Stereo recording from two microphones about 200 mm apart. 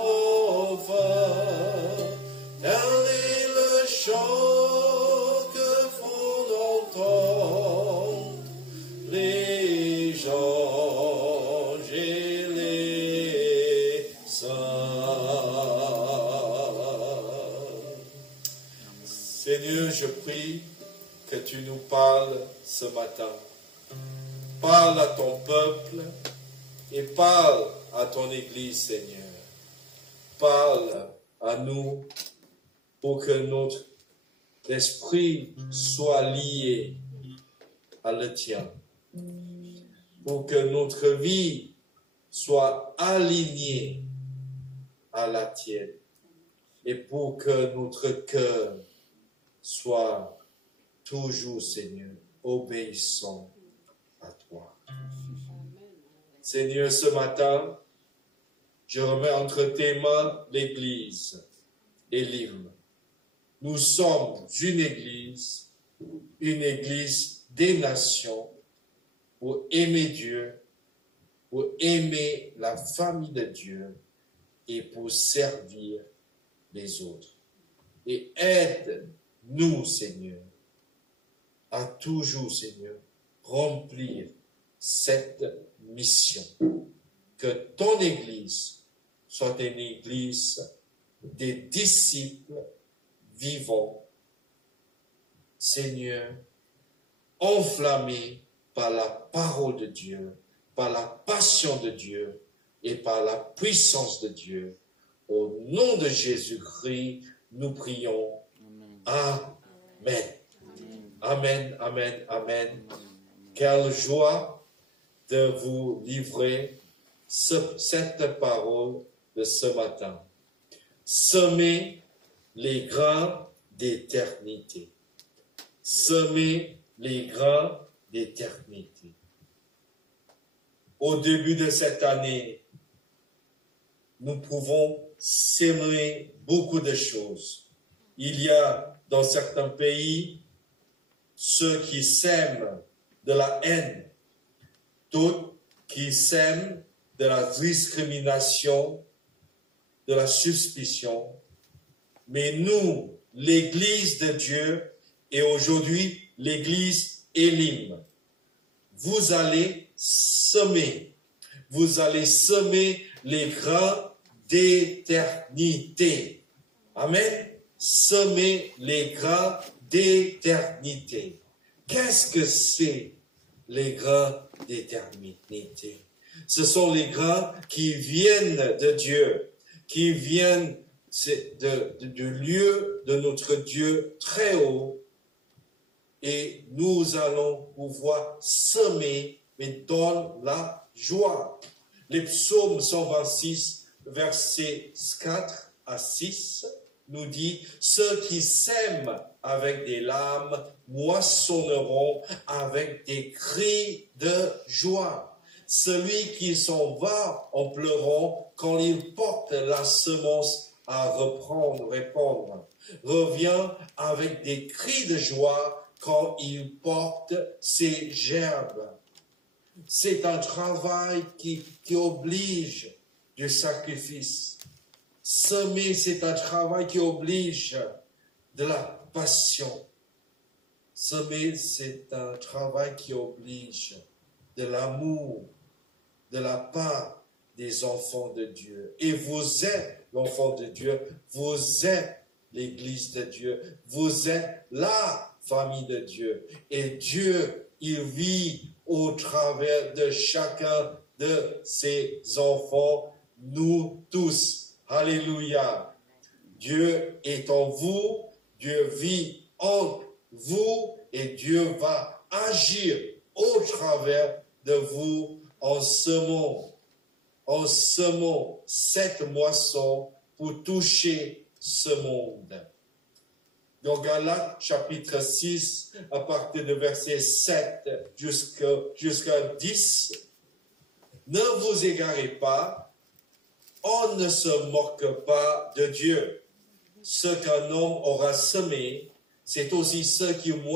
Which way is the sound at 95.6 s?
25° right (ahead or behind).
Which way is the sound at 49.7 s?
25° right (ahead or behind).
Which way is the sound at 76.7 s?
25° right (ahead or behind).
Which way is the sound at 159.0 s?
25° right (ahead or behind).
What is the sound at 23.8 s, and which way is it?
Music, 25° right (ahead or behind).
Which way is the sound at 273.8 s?
25° right (ahead or behind).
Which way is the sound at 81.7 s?
25° right (ahead or behind).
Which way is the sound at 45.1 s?
25° right (ahead or behind).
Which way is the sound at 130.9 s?
25° right (ahead or behind).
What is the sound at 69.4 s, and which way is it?
Speech, 30° right (ahead or behind).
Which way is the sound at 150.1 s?
25° right (ahead or behind).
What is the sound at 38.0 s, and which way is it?
A man's voice, 25° right (ahead or behind).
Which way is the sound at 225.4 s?
25° right (ahead or behind).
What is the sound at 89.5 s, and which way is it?
A man's voice, 25° right (ahead or behind).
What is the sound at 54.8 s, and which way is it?
Music, 25° right (ahead or behind).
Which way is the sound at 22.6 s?
25° right (ahead or behind).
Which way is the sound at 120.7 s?
25° right (ahead or behind).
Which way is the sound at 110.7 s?
25° right (ahead or behind).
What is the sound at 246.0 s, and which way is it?
Speech, 25° right (ahead or behind).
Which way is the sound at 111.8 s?
30° right (ahead or behind).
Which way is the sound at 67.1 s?
25° right (ahead or behind).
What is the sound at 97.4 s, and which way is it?
A man's voice, 25° right (ahead or behind).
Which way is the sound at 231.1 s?
25° right (ahead or behind).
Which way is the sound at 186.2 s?
25° right (ahead or behind).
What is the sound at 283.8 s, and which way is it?
Speech, 25° right (ahead or behind).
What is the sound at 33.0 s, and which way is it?
A man's voice, 25° right (ahead or behind).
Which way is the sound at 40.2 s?
25° right (ahead or behind).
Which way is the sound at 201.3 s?
25° right (ahead or behind).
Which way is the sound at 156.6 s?
25° right (ahead or behind).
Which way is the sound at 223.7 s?
25° right (ahead or behind).